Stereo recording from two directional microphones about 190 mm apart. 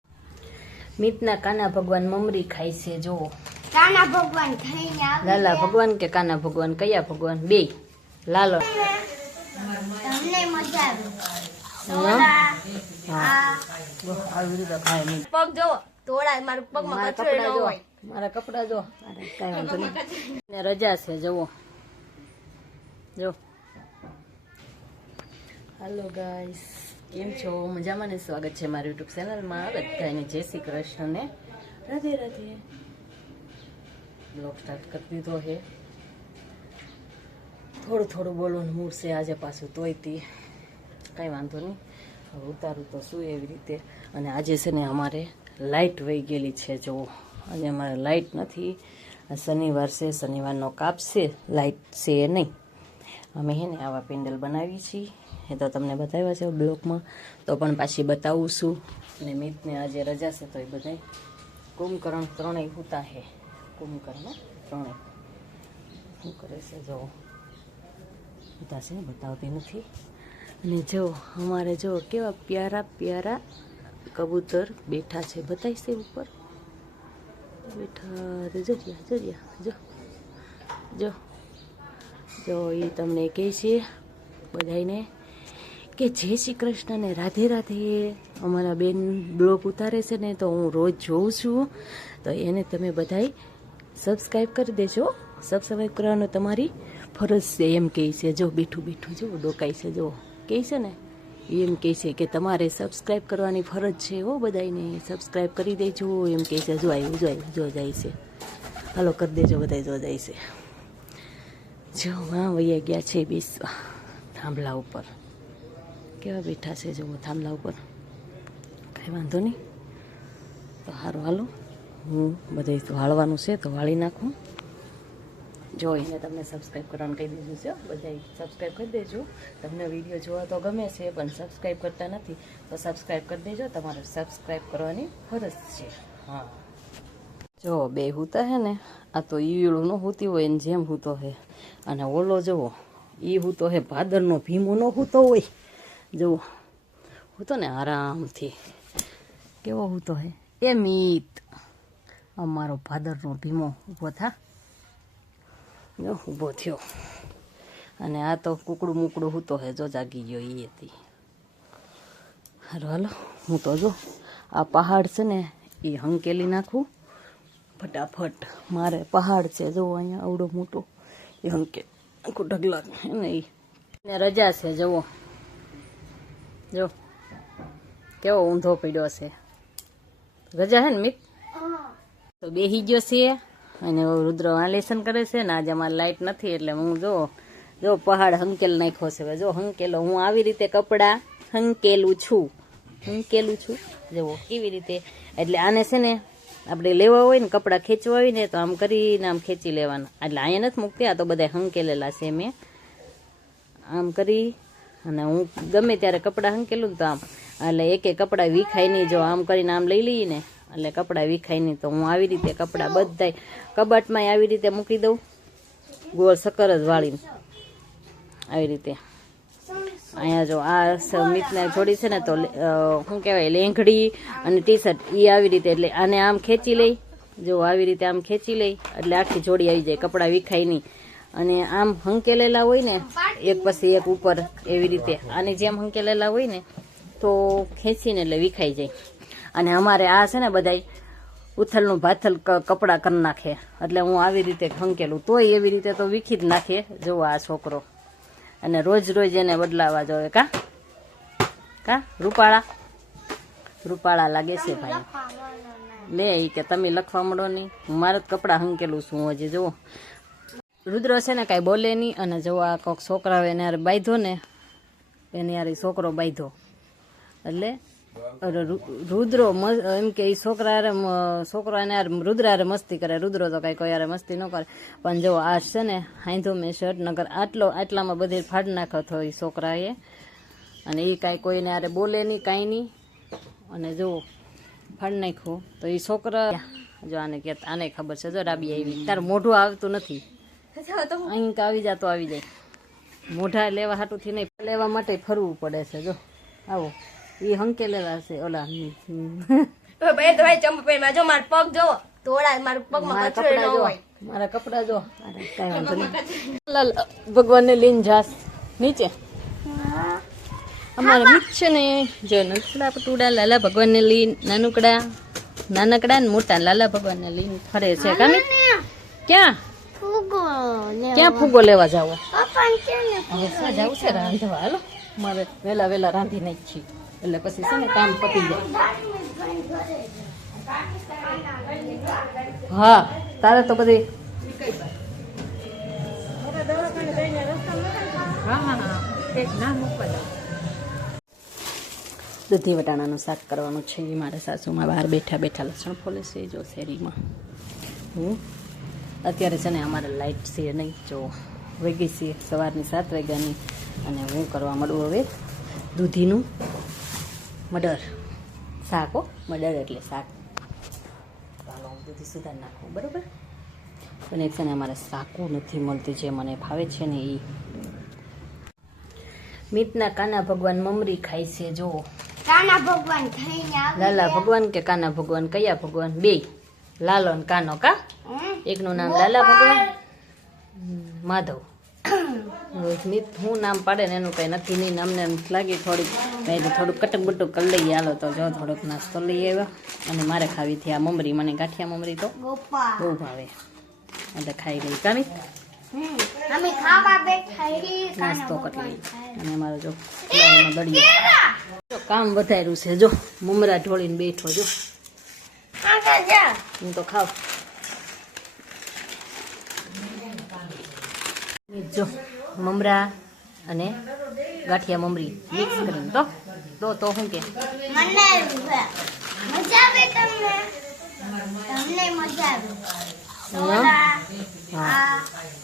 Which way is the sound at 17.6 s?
20° left (ahead or behind).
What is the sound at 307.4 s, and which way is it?
A child's voice, 5° right (ahead or behind).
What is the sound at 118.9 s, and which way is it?
A woman's voice, 10° left (ahead or behind).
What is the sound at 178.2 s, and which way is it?
Speech, 15° left (ahead or behind).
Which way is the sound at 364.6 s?
5° right (ahead or behind).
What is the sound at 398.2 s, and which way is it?
Speech, 10° left (ahead or behind).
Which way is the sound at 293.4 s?
5° left (ahead or behind).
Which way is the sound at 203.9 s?
5° left (ahead or behind).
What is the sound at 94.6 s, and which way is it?
Speech, 5° left (ahead or behind).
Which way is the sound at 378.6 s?
Centre (ahead or behind).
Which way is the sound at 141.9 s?
5° right (ahead or behind).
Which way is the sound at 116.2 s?
Centre (ahead or behind).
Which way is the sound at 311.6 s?
5° left (ahead or behind).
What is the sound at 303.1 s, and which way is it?
A woman's voice, 15° left (ahead or behind).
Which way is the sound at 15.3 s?
5° right (ahead or behind).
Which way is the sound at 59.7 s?
10° left (ahead or behind).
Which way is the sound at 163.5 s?
25° right (ahead or behind).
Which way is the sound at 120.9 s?
Centre (ahead or behind).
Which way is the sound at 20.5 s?
15° left (ahead or behind).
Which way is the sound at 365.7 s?
15° right (ahead or behind).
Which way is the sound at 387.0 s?
Centre (ahead or behind).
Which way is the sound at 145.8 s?
10° left (ahead or behind).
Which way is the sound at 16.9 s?
15° left (ahead or behind).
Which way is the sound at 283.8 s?
5° right (ahead or behind).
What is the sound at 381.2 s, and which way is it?
Speech, centre (ahead or behind).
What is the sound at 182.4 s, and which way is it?
Speech, 25° left (ahead or behind).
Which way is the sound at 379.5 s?
15° left (ahead or behind).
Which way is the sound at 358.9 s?
10° left (ahead or behind).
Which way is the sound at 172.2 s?
10° left (ahead or behind).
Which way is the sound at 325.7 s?
Centre (ahead or behind).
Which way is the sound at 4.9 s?
15° left (ahead or behind).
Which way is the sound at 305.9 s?
40° left (ahead or behind).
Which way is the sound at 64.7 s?
10° right (ahead or behind).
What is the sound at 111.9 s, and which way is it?
Speech, centre (ahead or behind).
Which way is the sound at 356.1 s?
5° left (ahead or behind).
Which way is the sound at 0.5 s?
10° left (ahead or behind).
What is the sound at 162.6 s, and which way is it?
Speech, centre (ahead or behind).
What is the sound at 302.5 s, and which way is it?
Speech, 15° right (ahead or behind).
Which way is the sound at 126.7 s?
Centre (ahead or behind).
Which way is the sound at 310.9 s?
5° right (ahead or behind).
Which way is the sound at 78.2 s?
Centre (ahead or behind).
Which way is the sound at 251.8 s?
15° left (ahead or behind).